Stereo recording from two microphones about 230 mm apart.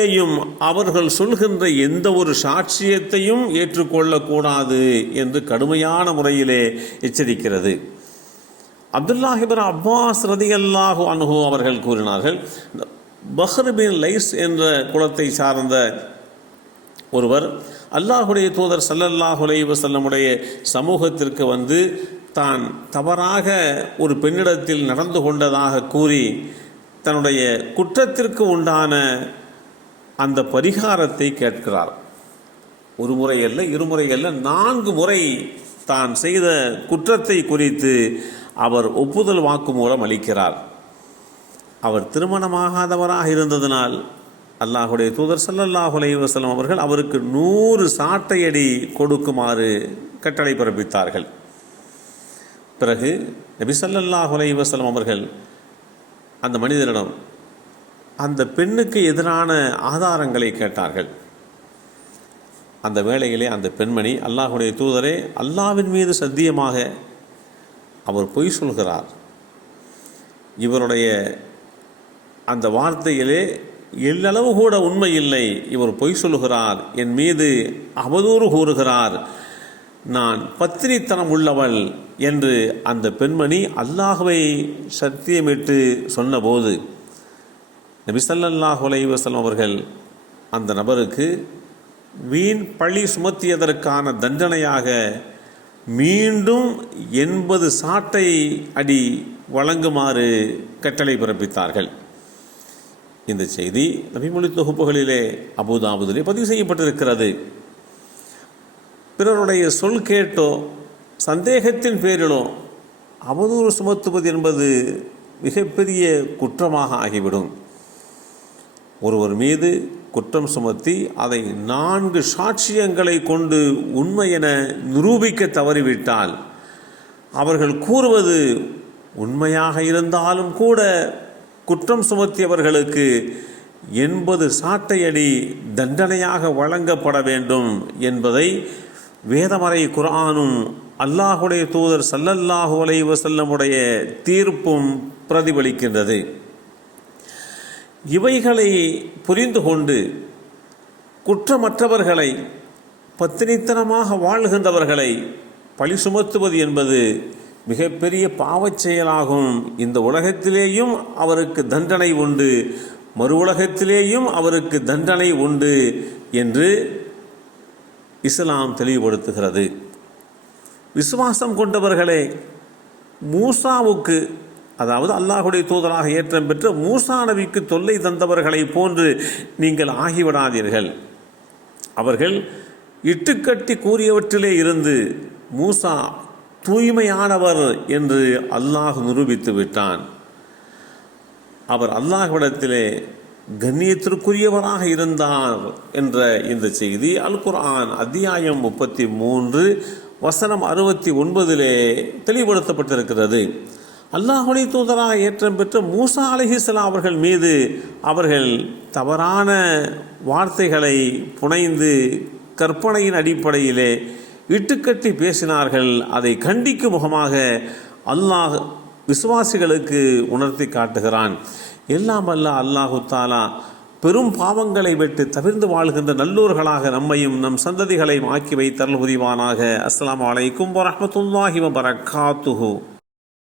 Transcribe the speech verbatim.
அவர்கள் சொல்கின்ற எந்த ஒரு சாட்சியத்தையும் ஏற்றுக்கொள்ளக்கூடாது என்று கடுமையான முறையிலே எச்சரிக்கிறது. அப்துல்லாஹ் இப்னு அப்பாஸ் ரலியல்லாஹு அன்ஹு அவர்கள் கூறினார்கள், பஹ்ர் பின் லைஸ் என்ற குலத்தை சார்ந்த ஒருவர் அல்லாஹுடைய தூதர் ஸல்லல்லாஹு அலைஹி வஸல்லமுடைய சமூகத்திற்கு வந்து தான் தவறாக ஒரு பெண்ணிடத்தில் நடந்து கொண்டதாக கூறி தன்னுடைய குற்றத்திற்கு உண்டான அந்த பரிகாரத்தை கேட்கிறார். ஒரு முறை அல்ல, இருமுறை அல்ல, நான்கு முறை தான் செய்த குற்றத்தை குறித்து அவர் ஒப்புதல் வாக்குமூலம் அளிக்கிறார். அவர் திருமணமாகாதவராக இருந்ததனால் அல்லாஹுடைய தூதர் ஸல்லல்லாஹு அலைஹி வஸல்லம் அவர்கள் அவருக்கு நூறு சாட்டையடி கொடுக்குமாறு கட்டளை பிறப்பித்தார்கள். பிறகு நபி ஸல்லல்லாஹு அலைஹி வஸல்லம் அவர்கள் அந்த மனிதரிடம் அந்த பெண்ணுக்கு எதிரான ஆதாரங்களை கேட்டார்கள். அந்த வேளையிலே அந்த பெண்மணி, அல்லாஹுடைய தூதரே, அல்லாஹ்வின் மீது சத்தியமாக அவர் பொய் சொல்கிறார், இவருடைய அந்த வார்த்தையிலே எல்லளவு கூட உண்மை இல்லை, இவர் பொய் சொல்கிறார், என் மீது அவதூறு கூறுகிறார், நான் பத்தினித்தனம் உள்ளவள் என்று அந்த பெண்மணி அல்லாஹ்வை சத்தியமிட்டு சொன்னபோது நபி ஸல்லல்லாஹு அலைஹி வஸல்லம் அவர்கள் அந்த நபருக்கு வீண் பழி சுமத்தியதற்கான தண்டனையாக மீண்டும் எண்பது சாட்டை அடி வழங்குமாறு கட்டளை பிறப்பித்தார்கள். இந்த செய்தி நபிமொழி தொகுப்புகளிலே அபூதாவுதிலே பதிவு செய்யப்பட்டிருக்கிறது. பிறருடைய சொல் கேட்டோ சந்தேகத்தின் பேரிலோ அவதூறு சுமத்துவது என்பது மிகப்பெரிய குற்றமாக ஆகிவிடும். ஒருவர் மீது குற்றம் சுமத்தி அதை நான்கு சாட்சியங்களை கொண்டு உண்மை என நிரூபிக்க தவறிவிட்டால் அவர்கள் கூறுவது உண்மையாக இருந்தாலும் கூட குற்றம் சுமத்தியவர்களுக்கு எண்பது சாட்டையடி தண்டனையாக வழங்கப்பட வேண்டும் என்பதை வேதமறை குர்ஆனும் அல்லாஹுடைய தூதர் ஸல்லல்லாஹு அலைஹி வஸல்லமுடைய தீர்ப்பும் பிரதிபலிக்கின்றது. இவைகளை புரிந்து கொண்டு குற்றமற்றவர்களை, பத்தினித்தனமாக வாழ்கின்றவர்களை பழி சுமத்துவது என்பது மிகப்பெரிய பாவச் செயலாகும். இந்த உலகத்திலேயும் அவருக்கு தண்டனை உண்டு, மறு உலகத்திலேயும் அவருக்கு தண்டனை உண்டு என்று இஸ்லாம் தெளிவுபடுத்துகிறது. விசுவாசம் கொண்டவர்களே, மூசாவுக்கு, அதாவது அல்லாஹுடைய தூதராக ஏற்றம் பெற்ற மூசா நபிக்கு தொல்லை தந்தவர்களை போன்று நீங்கள் ஆகிவிடாதீர்கள். அவர்கள் இட்டுக்கட்டி கூறியவற்றிலே இருந்து மூசா தூய்மையானவர் என்று அல்லாஹ் நிரூபித்து விட்டான். அவர் அல்லாஹ்விடத்திலே கண்ணியத்திற்குரியவராக இருந்தார் என்ற இந்த செய்தி அல் குர்ஆன் அத்தியாயம் முப்பத்தி மூன்று வசனம் அறுபத்தி ஒன்பதிலே தெளிவுபடுத்தப்பட்டிருக்கிறது. அல்லாஹுடைய தூதராக ஏற்றம் பெற்ற மூசா அலைஹிஸ்ஸலாம் அவர்கள் மீது அவர்கள் தவறான வார்த்தைகளை புனைந்து கற்பனையின் அடிப்படையிலே இட்டுக்கட்டி பேசினார்கள். அதை கண்டிக்கும் முகமாக அல்லாஹ் விசுவாசிகளுக்கு உணர்த்தி காட்டுகிறான். எல்லாம் அல்ல அல்லாஹு தாலா பெரும் பாவங்களை விட்டு தவிர்ந்து வாழ்கின்ற நல்லூர்களாக நம்மையும் நம் சந்ததிகளையும் ஆக்கி வைத்தருள் புரிவானாக. அஸ்ஸலாமு அலைக்கும் வரஹ்மத்துல்லாஹி வபரகாத்துஹு.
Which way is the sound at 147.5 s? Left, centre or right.
Centre.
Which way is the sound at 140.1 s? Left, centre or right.
Centre.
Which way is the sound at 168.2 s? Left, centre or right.
Centre.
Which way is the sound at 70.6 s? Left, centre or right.
Centre.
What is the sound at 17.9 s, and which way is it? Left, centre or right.
A man's voice, centre.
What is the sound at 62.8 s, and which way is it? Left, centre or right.
Speech, centre.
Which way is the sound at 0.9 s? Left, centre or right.
Centre.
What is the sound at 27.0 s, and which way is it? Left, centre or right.
A man's voice, centre.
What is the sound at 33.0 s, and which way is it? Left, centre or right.
A man's voice, centre.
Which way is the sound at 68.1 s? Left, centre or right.
Centre.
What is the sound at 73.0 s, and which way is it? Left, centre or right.
A man's voice, centre.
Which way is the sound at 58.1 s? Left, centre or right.
Centre.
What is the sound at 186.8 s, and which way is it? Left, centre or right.
A man's voice, centre.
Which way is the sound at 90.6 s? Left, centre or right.
Centre.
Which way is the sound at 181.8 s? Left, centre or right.
Centre.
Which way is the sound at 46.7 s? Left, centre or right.
Centre.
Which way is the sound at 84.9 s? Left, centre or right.
Centre.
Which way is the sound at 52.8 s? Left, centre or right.
Centre.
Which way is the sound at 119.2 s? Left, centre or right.
Centre.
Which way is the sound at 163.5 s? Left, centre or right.
Centre.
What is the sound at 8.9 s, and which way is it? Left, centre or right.
A man's voice, centre.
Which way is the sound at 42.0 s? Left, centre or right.
Centre.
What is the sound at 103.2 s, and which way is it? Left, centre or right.
A man's voice, centre.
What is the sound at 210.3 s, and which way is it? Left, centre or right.
A man's voice, centre.